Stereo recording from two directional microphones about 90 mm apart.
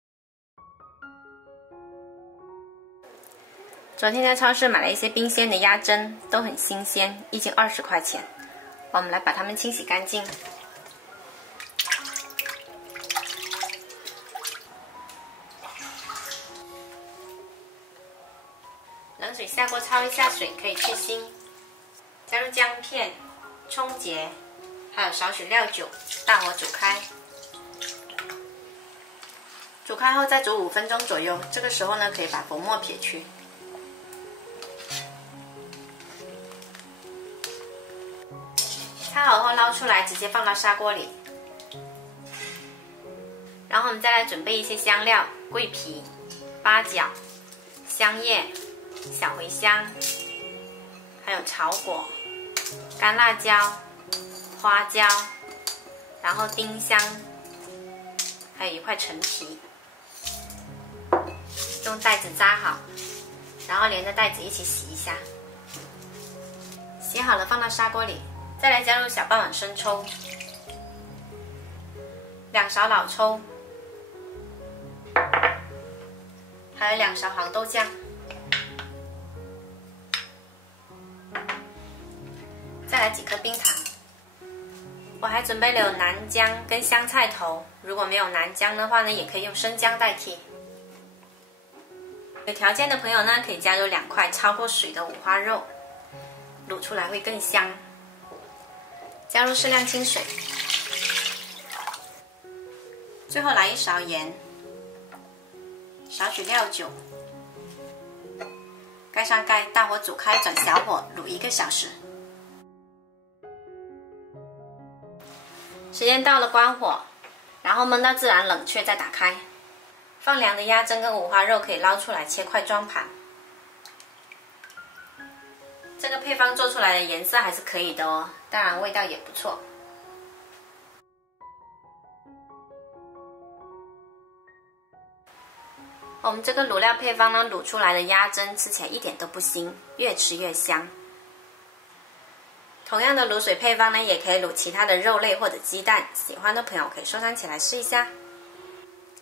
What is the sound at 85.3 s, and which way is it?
A woman's voice, 30° left (ahead or behind).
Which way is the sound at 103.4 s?
40° left (ahead or behind).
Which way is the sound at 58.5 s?
20° left (ahead or behind).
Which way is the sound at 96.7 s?
30° left (ahead or behind).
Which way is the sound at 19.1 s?
25° left (ahead or behind).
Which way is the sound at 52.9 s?
20° left (ahead or behind).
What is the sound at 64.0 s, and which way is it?
A woman's voice, 20° left (ahead or behind).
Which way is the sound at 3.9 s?
30° left (ahead or behind).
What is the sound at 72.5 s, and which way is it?
A woman's voice, 25° left (ahead or behind).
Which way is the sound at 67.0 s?
40° left (ahead or behind).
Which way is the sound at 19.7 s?
15° left (ahead or behind).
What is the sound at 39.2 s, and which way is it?
A woman's voice, 30° left (ahead or behind).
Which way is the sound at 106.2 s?
35° left (ahead or behind).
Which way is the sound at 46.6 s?
20° left (ahead or behind).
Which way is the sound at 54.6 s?
20° left (ahead or behind).